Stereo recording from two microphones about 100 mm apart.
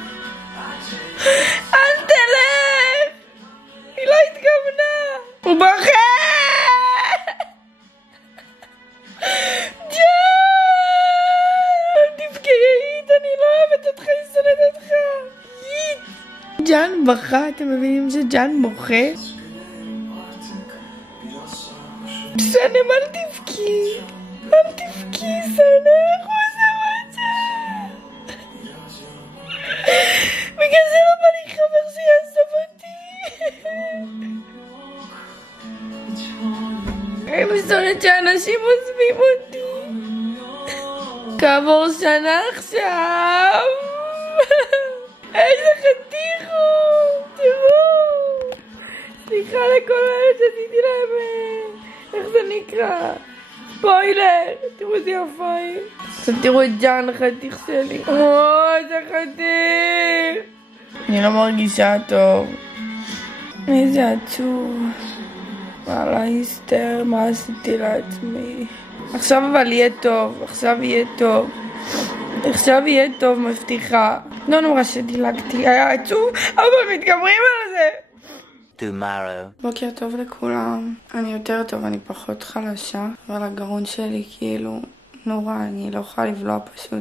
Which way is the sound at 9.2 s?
10° right (ahead or behind).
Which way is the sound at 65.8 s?
15° right (ahead or behind).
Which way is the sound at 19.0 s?
15° right (ahead or behind).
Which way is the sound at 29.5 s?
5° right (ahead or behind).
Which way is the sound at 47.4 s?
20° right (ahead or behind).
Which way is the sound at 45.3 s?
10° right (ahead or behind).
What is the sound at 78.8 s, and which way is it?
Speech, centre (ahead or behind).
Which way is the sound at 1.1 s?
5° right (ahead or behind).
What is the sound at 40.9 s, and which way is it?
Music, 20° right (ahead or behind).